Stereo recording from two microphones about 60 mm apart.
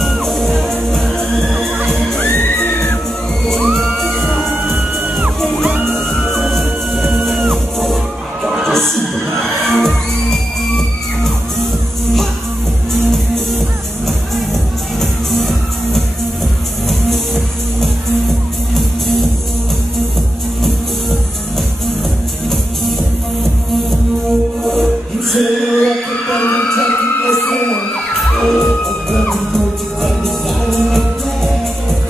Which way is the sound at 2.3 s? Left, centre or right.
Left.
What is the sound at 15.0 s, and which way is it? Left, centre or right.
Music, centre.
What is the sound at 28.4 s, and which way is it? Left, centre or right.
Music, centre.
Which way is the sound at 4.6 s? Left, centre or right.
Right.